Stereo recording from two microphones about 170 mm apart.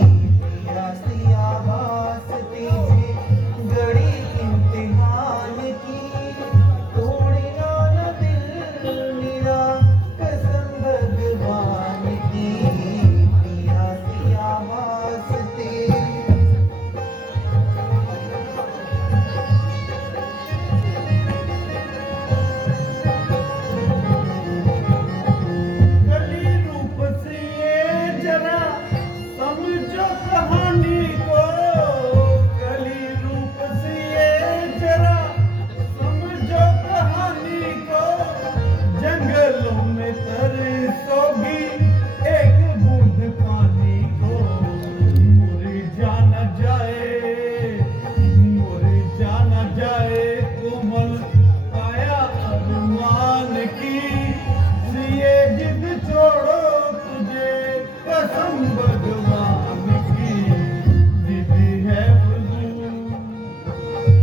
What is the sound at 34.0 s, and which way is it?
Music, 65° left (ahead or behind).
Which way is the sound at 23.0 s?
60° left (ahead or behind).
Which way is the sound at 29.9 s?
60° left (ahead or behind).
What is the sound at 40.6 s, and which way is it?
Music, 60° left (ahead or behind).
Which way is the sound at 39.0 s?
60° left (ahead or behind).